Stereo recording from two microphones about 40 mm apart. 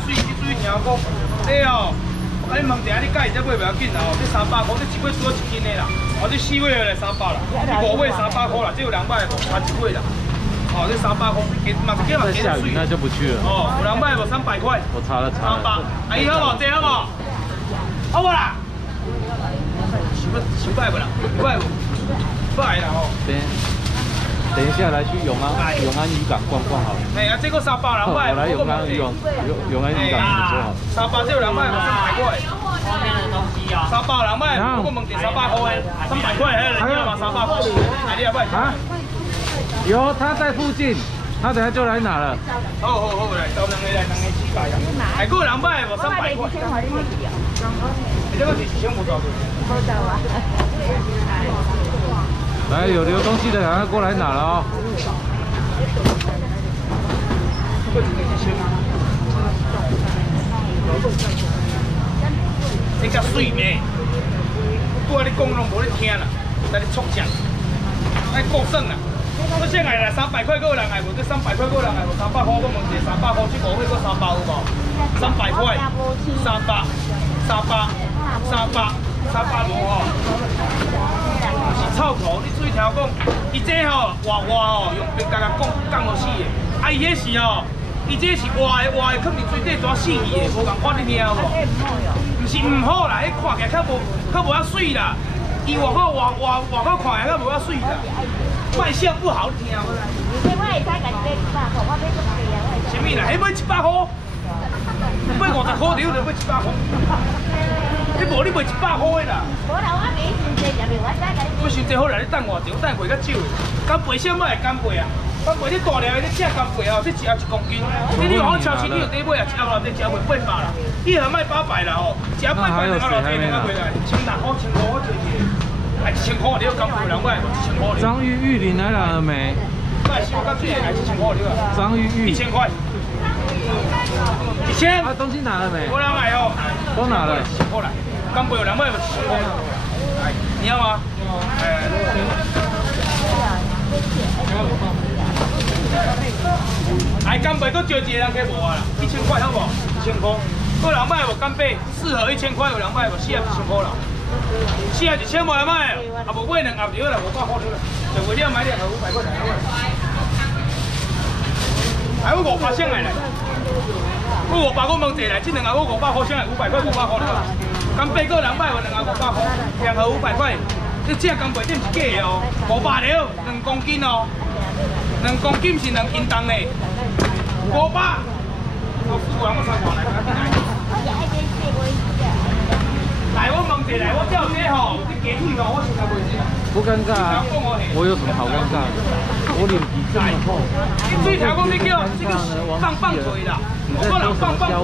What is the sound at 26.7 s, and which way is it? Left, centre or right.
Speech, centre.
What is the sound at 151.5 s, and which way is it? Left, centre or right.
Speech, centre.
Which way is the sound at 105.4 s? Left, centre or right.
Left.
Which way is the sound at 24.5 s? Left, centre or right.
Left.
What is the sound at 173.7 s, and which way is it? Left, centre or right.
Speech, centre.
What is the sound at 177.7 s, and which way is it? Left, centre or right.
Speech, centre.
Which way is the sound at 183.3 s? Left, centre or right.
Left.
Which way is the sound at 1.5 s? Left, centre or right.
Centre.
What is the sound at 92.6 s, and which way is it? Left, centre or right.
Speech, left.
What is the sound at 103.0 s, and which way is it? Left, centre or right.
Speech, centre.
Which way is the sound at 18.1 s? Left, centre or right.
Centre.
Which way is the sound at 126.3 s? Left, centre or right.
Centre.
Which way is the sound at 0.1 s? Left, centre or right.
Left.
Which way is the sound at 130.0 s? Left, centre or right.
Centre.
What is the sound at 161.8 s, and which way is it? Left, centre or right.
Speech, centre.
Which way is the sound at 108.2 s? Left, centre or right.
Left.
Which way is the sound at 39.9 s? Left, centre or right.
Left.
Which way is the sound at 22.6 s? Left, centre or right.
Centre.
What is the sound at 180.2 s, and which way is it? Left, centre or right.
Vehicle, left.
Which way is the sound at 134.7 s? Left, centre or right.
Centre.